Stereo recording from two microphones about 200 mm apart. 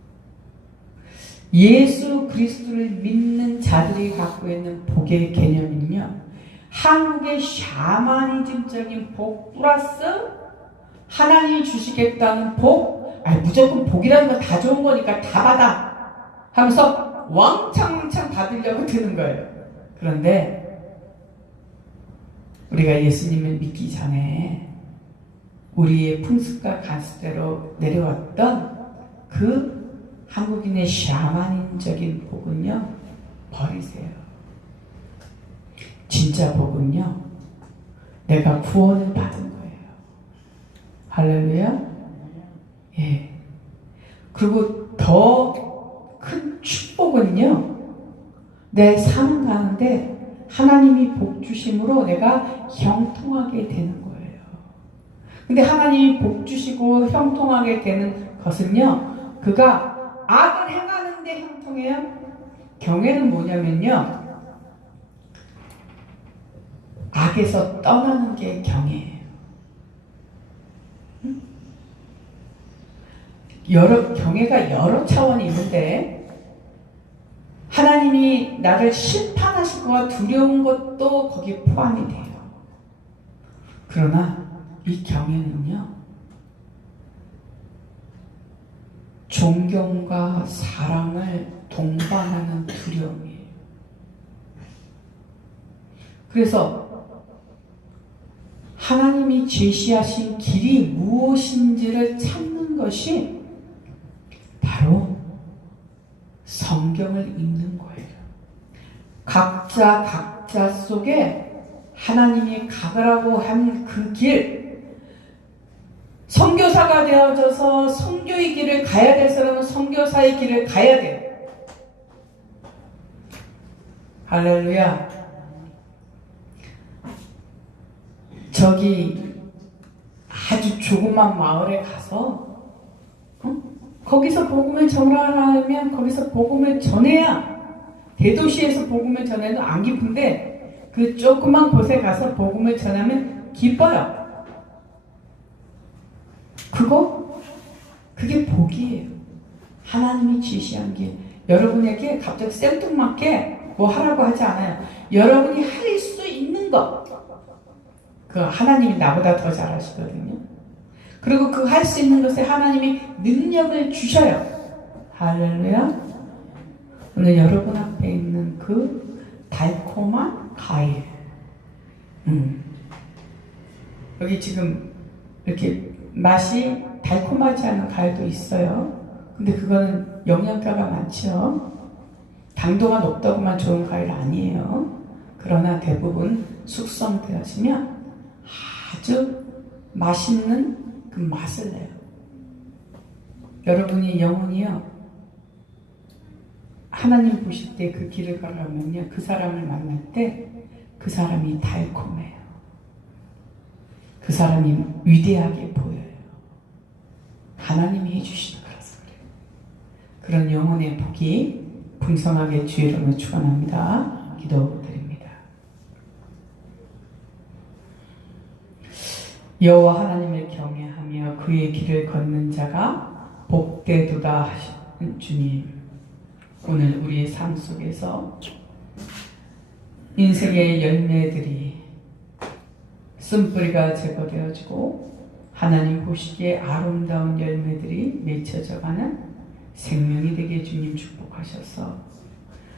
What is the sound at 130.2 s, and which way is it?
A woman's voice, 45° right (ahead or behind).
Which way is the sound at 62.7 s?
45° right (ahead or behind).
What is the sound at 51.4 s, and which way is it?
Speech, 45° right (ahead or behind).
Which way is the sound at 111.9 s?
45° right (ahead or behind).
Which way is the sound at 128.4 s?
45° right (ahead or behind).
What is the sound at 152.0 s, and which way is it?
Speech, 45° right (ahead or behind).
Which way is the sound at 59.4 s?
45° right (ahead or behind).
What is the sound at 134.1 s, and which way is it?
Speech, 45° right (ahead or behind).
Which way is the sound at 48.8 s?
45° right (ahead or behind).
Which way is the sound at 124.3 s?
45° right (ahead or behind).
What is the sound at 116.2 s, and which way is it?
Speech, 45° right (ahead or behind).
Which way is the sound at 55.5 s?
45° right (ahead or behind).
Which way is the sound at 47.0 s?
40° right (ahead or behind).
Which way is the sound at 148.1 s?
45° right (ahead or behind).